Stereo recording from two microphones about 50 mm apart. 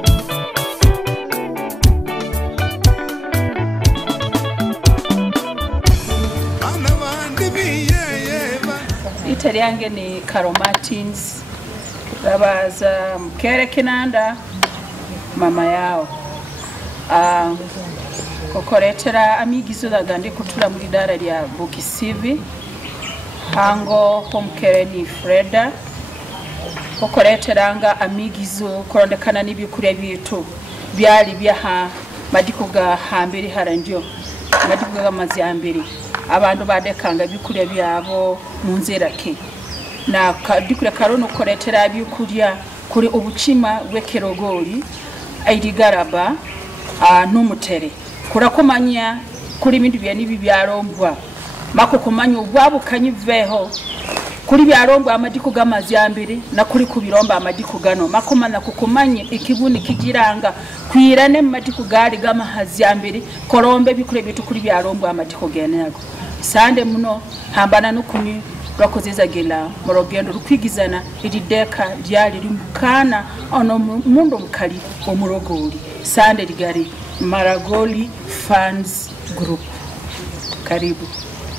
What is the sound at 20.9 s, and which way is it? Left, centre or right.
A woman's voice, centre.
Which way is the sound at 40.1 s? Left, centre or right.
Centre.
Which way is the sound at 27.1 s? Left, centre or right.
Centre.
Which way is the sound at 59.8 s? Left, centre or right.
Centre.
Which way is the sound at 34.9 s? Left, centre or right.
Centre.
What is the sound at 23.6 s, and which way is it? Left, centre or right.
A woman's voice, centre.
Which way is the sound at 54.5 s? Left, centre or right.
Centre.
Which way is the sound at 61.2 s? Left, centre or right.
Centre.